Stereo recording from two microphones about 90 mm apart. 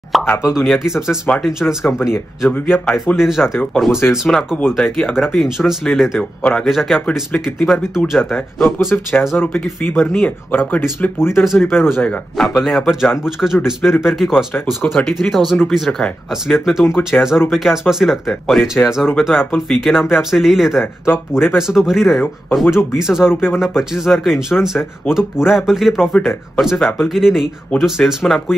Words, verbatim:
Apple दुनिया की सबसे स्मार्ट इंश्योरेंस कंपनी है। जब भी आप आईफोन लेने जाते हो और वो सेल्समैन आपको बोलता है कि अगर आप ये इंश्योरेंस ले लेते हो और आगे जाके आपका डिस्प्ले कितनी बार भी टूट जाता है तो आपको सिर्फ छह हजार रुपए की फी भरनी है और आपका डिस्प्ले पूरी तरह से रिपेयर हो जाएगा। एप्पल ने यहाँ पर जानबूझकर जो डिस्प्ले रिपेयर की कॉस्ट है उसको थर्टी थ्री थाउजेंड रुपीज रखा है। असलियत में तो उनको छह हजार रुपए के आसपास ही लगता है और ये छह हजार रुपए तो एप्पल फी के नाम पे आपसे ले ही लेता है, तो आप पूरे पैसे तो भर ही रहे हो और वो जो बीस हजार रुपए वरना पच्चीस हजार का इंश्योरेंस है वो तो पूरा एप्पल के लिए प्रॉफिट है। और सिर्फ एप्पल के लिए नहीं, वो जो सेल्समैन आपको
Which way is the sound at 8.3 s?
Centre (ahead or behind).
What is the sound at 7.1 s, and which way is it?
Speech, 20° left (ahead or behind).